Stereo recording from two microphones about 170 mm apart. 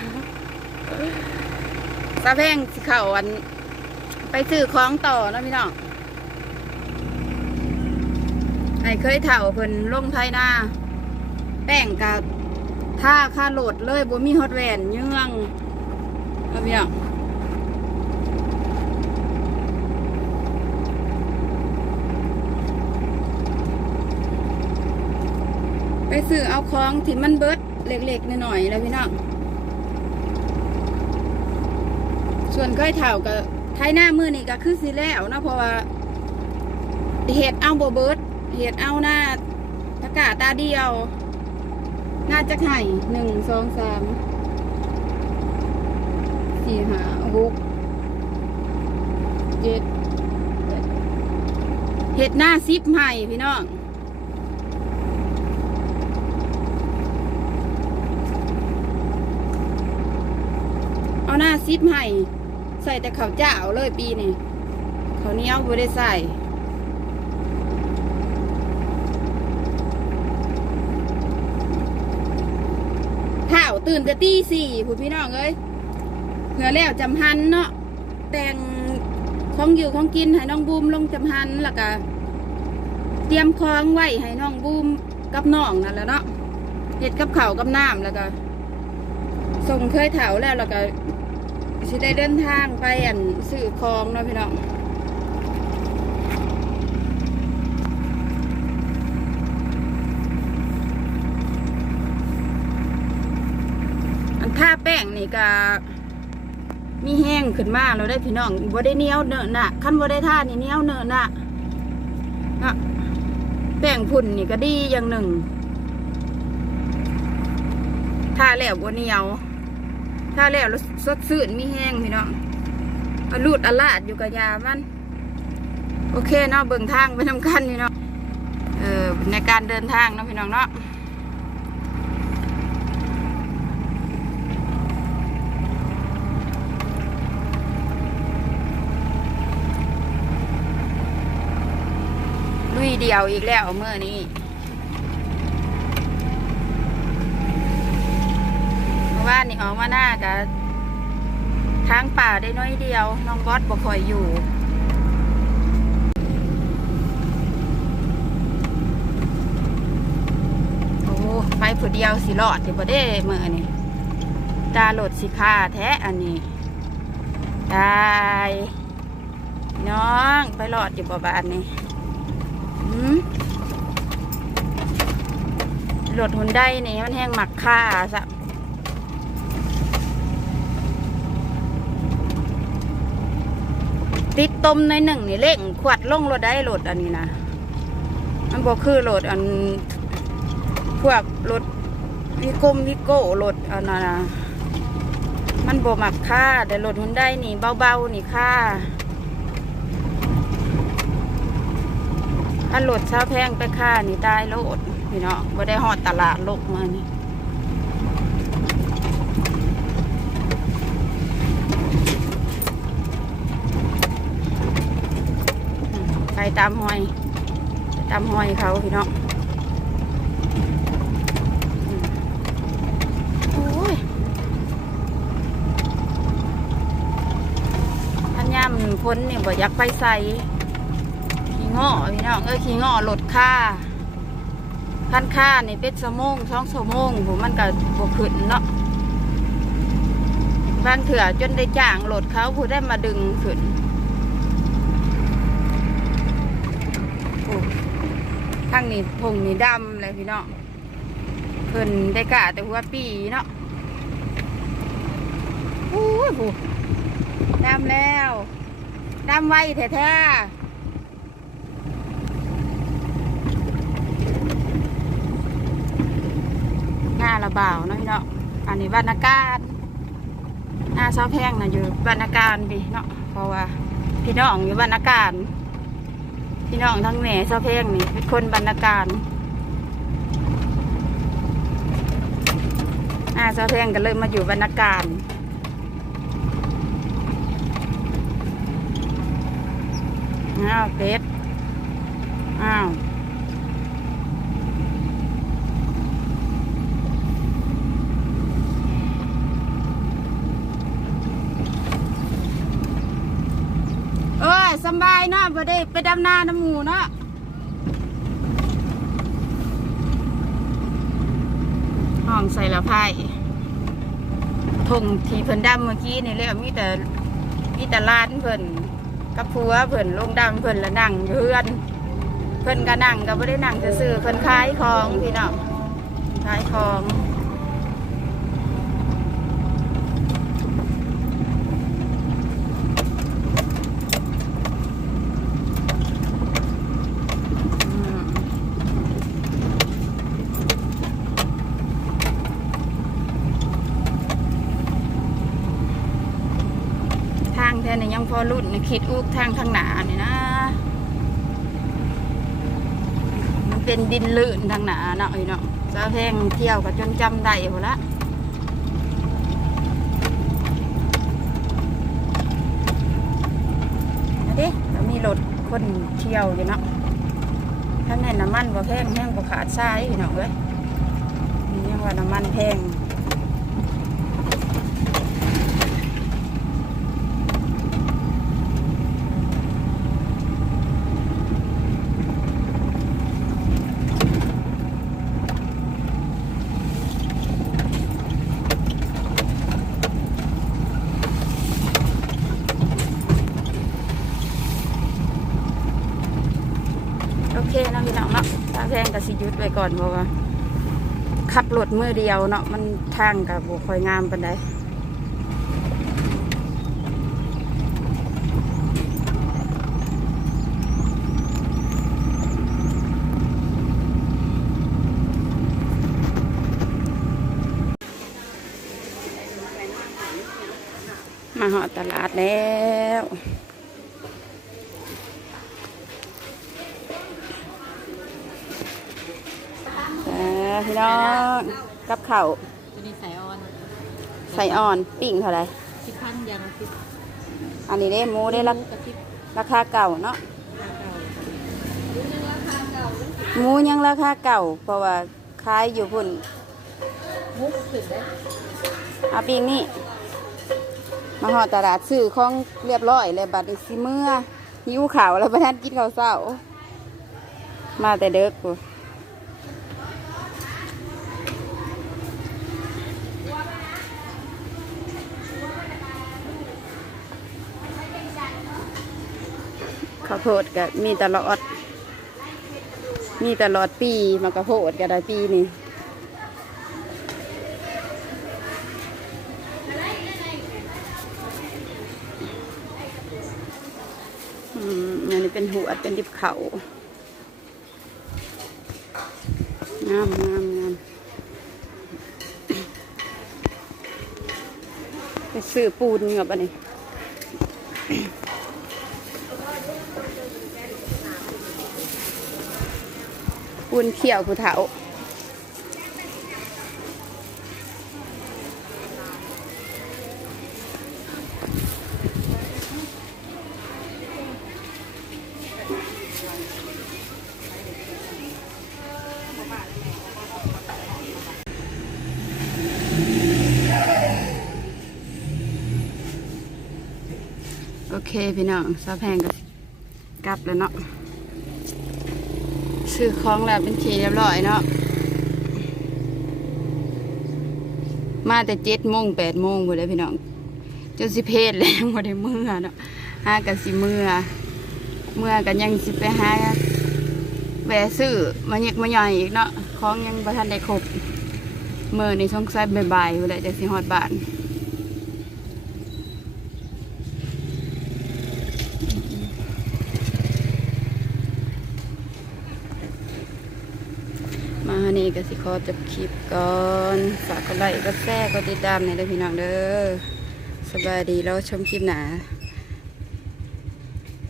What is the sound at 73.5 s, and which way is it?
Speech, 5° left (ahead or behind).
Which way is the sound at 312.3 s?
5° right (ahead or behind).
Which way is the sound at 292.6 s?
10° right (ahead or behind).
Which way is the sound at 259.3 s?
20° right (ahead or behind).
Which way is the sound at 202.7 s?
5° right (ahead or behind).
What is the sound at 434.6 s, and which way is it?
Speech, 5° right (ahead or behind).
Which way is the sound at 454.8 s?
15° right (ahead or behind).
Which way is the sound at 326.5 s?
10° right (ahead or behind).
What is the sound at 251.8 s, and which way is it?
Speech, 5° right (ahead or behind).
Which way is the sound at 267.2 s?
5° right (ahead or behind).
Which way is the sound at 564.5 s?
5° left (ahead or behind).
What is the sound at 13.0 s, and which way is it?
Speech, 5° left (ahead or behind).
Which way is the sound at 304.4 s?
20° right (ahead or behind).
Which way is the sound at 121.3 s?
5° right (ahead or behind).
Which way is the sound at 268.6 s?
Centre (ahead or behind).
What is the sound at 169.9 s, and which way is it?
Speech, 5° right (ahead or behind).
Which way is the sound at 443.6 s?
15° right (ahead or behind).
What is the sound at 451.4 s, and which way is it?
Speech, 20° right (ahead or behind).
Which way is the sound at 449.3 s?
10° right (ahead or behind).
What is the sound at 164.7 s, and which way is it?
Speech, 5° right (ahead or behind).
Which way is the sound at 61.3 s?
5° left (ahead or behind).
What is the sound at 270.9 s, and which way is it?
Speech, 5° right (ahead or behind).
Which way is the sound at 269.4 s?
15° right (ahead or behind).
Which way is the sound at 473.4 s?
10° right (ahead or behind).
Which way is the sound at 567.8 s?
5° right (ahead or behind).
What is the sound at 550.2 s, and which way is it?
Speech, 15° right (ahead or behind).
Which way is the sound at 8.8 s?
Centre (ahead or behind).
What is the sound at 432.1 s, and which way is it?
Speech, 10° right (ahead or behind).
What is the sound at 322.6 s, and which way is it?
Speech, 10° right (ahead or behind).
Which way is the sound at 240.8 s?
5° right (ahead or behind).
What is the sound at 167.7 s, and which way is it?
Sheep, 5° right (ahead or behind).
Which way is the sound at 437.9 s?
20° right (ahead or behind).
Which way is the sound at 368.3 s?
10° right (ahead or behind).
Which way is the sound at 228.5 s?
5° right (ahead or behind).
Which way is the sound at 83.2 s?
5° left (ahead or behind).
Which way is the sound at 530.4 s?
10° right (ahead or behind).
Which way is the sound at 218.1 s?
5° right (ahead or behind).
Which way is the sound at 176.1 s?
5° right (ahead or behind).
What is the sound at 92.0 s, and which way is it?
Speech, 5° left (ahead or behind).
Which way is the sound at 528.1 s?
5° right (ahead or behind).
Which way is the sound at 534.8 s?
70° right (ahead or behind).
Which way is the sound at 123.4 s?
45° right (ahead or behind).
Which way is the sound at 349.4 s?
5° right (ahead or behind).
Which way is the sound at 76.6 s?
5° left (ahead or behind).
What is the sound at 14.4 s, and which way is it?
Speech, 10° left (ahead or behind).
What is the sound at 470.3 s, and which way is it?
Speech, 10° right (ahead or behind).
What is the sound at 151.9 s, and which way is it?
A woman's voice, 5° left (ahead or behind).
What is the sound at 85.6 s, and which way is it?
Speech, 5° left (ahead or behind).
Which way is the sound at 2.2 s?
Centre (ahead or behind).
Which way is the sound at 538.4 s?
Centre (ahead or behind).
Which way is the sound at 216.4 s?
5° right (ahead or behind).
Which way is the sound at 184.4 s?
10° right (ahead or behind).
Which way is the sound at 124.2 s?
35° right (ahead or behind).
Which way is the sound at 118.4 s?
10° right (ahead or behind).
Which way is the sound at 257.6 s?
40° right (ahead or behind).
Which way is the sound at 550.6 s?
5° right (ahead or behind).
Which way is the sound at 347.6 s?
5° right (ahead or behind).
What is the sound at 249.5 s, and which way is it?
Speech, 15° right (ahead or behind).